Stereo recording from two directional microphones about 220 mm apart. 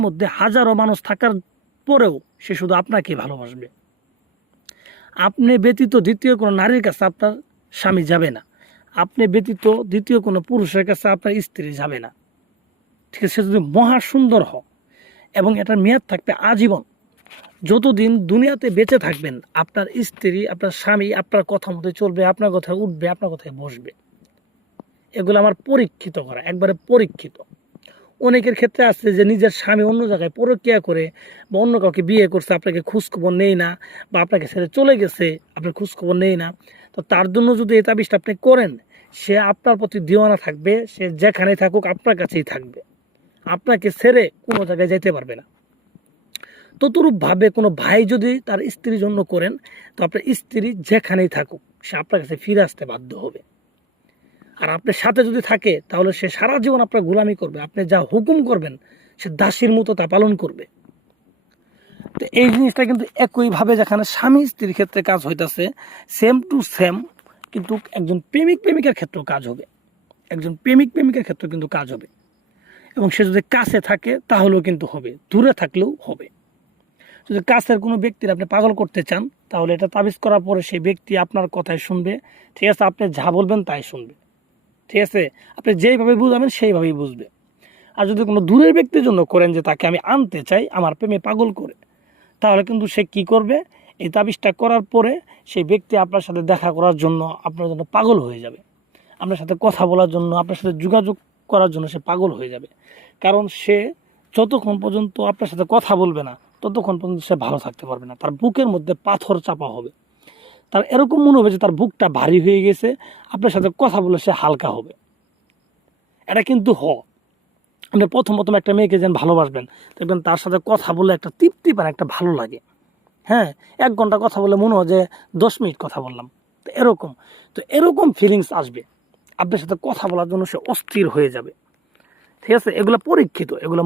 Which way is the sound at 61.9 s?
45° right (ahead or behind).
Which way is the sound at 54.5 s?
55° right (ahead or behind).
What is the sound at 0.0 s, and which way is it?
Speech, 45° right (ahead or behind).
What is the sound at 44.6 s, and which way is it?
Speech, 55° right (ahead or behind).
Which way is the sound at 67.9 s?
30° right (ahead or behind).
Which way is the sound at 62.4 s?
10° right (ahead or behind).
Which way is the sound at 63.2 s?
20° right (ahead or behind).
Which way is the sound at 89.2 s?
30° right (ahead or behind).